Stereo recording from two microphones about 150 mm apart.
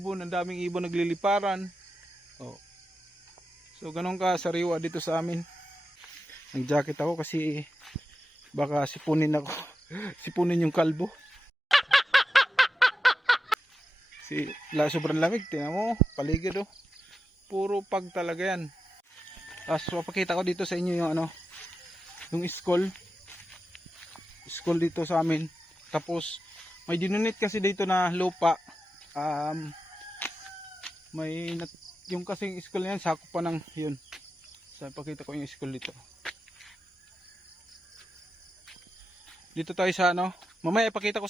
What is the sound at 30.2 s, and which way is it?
Chicken, 15° left (ahead or behind).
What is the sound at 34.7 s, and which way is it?
Speech, 10° right (ahead or behind).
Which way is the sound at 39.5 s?
Centre (ahead or behind).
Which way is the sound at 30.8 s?
10° left (ahead or behind).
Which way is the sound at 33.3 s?
5° right (ahead or behind).